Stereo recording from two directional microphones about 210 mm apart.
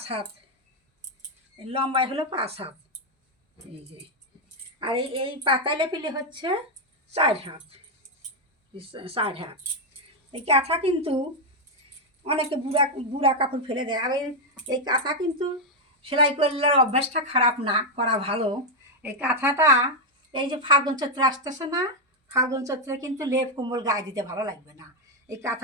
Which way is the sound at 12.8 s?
25° right (ahead or behind).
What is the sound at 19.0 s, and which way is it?
A woman's voice, 5° right (ahead or behind).